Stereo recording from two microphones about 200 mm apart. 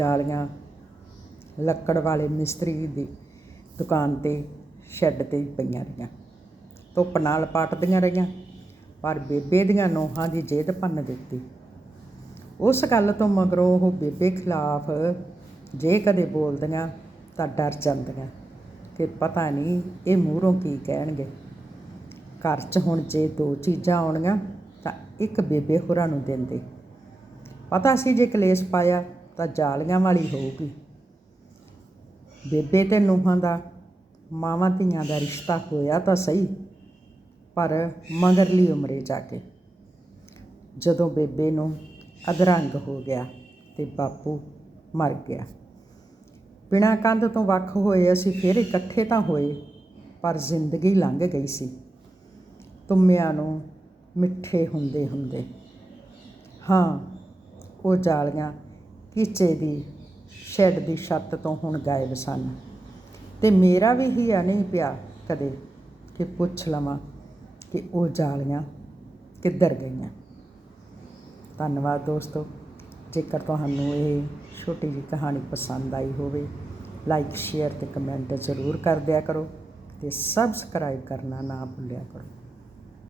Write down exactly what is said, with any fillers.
ਵਾਲੀਆਂ ਲੱਕੜ ਵਾਲੇ ਮਿਸਤਰੀ ਦੀ ਦੁਕਾਨ 'ਤੇ ਸ਼ੈੱਡ 'ਤੇ ਪਈਆਂ ਰਹੀਆਂ। ਧੁੱਪ ਨਾਲ ਪਾਟਦੀਆਂ ਰਹੀਆਂ, ਪਰ ਬੇਬੇ ਦੀਆਂ ਨੋਹਾਂ ਦੀ ਜੇਦ ਭੰਨ ਦਿੱਤੀ। ਉਸ ਗੱਲ ਤੋਂ ਮਗਰੋਂ ਉਹ ਬੇਬੇ ਖਿਲਾਫ ਜੇ ਕਦੇ ਬੋਲਦੀਆਂ ਤਾਂ ਡਰ ਜਾਂਦੀਆਂ ਕਿ ਪਤਾ ਨਹੀਂ ਇਹ ਮੂਹਰੋਂ ਕੀ ਕਹਿਣਗੇ। ਘਰ 'ਚ ਹੁਣ ਜੇ ਦੋ ਚੀਜ਼ਾਂ ਆਉਣੀਆਂ ਤਾਂ ਇੱਕ ਬੇਬੇ ਹੋਰਾਂ ਨੂੰ ਦਿੰਦੇ। ਪਤਾ ਸੀ ਜੇ ਕਲੇਸ਼ ਪਾਇਆ ਤਾਂ ਜਾਲੀਆਂ ਵਾਲੀ ਹੋਊਗੀ। ਬੇਬੇ ਅਤੇ ਨੂੰਹਾਂ ਦਾ ਮਾਵਾਂ ਧੀਆਂ ਦਾ ਰਿਸ਼ਤਾ ਹੋਇਆ ਤਾਂ ਸਹੀ, ਪਰ ਮਗਰਲੀ ਉਮਰੇ ਜਾ ਕੇ, ਜਦੋਂ ਬੇਬੇ ਨੂੰ ਅਧਰੰਗ ਹੋ ਗਿਆ ਅਤੇ ਬਾਪੂ ਮਰ ਗਿਆ। ਬਿਨਾਂ ਕੰਧ ਤੋਂ ਵੱਖ ਹੋਏ ਅਸੀਂ ਫਿਰ ਇਕੱਠੇ ਤਾਂ ਹੋਏ, ਪਰ ਜ਼ਿੰਦਗੀ ਲੰਘ ਗਈ ਸੀ ਤੁੰਮਿਆਂ ਨੂੰ ਮਿੱਠੇ ਹੁੰਦੇ ਹੁੰਦੇ। ਹਾਂ, ਉਹ ਜਾਲੀਆਂ ਕੀਚੇ ਦੀ ਸ਼ੈੱਡ ਦੀ ਛੱਤ ਤੋਂ ਹੁਣ ਗਾਇਬ ਸਨ, ਅਤੇ ਮੇਰਾ ਵੀ ਹਿਆ ਨਹੀਂ ਪਿਆ ਕਦੇ ਕਿ ਪੁੱਛ ਲਵਾਂ ਕਿ ਉਹ ਜਾਲੀਆਂ ਕਿੱਧਰ ਗਈਆਂ। ਧੰਨਵਾਦ ਦੋਸਤੋ। ਜੇਕਰ ਤੁਹਾਨੂੰ ਇਹ ਛੋਟੀ ਜਿਹੀ ਕਹਾਣੀ ਪਸੰਦ ਆਈ ਹੋਵੇ, ਲਾਈਕ ਸ਼ੇਅਰ ਅਤੇ ਕਮੈਂਟ ਜ਼ਰੂਰ ਕਰ ਦਿਆ ਕਰੋ, ਅਤੇ ਸਬਸਕ੍ਰਾਈਬ ਕਰਨਾ ਨਾ ਭੁੱਲਿਆ ਕਰੋ।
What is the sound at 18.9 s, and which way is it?
Speech, 15° left (ahead or behind).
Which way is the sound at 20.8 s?
15° left (ahead or behind).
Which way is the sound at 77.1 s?
10° left (ahead or behind).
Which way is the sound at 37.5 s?
15° left (ahead or behind).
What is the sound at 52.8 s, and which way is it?
Speech, 15° left (ahead or behind).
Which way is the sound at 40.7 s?
15° left (ahead or behind).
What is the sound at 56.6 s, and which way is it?
Speech, 15° left (ahead or behind).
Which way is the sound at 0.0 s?
15° left (ahead or behind).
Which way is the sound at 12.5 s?
15° left (ahead or behind).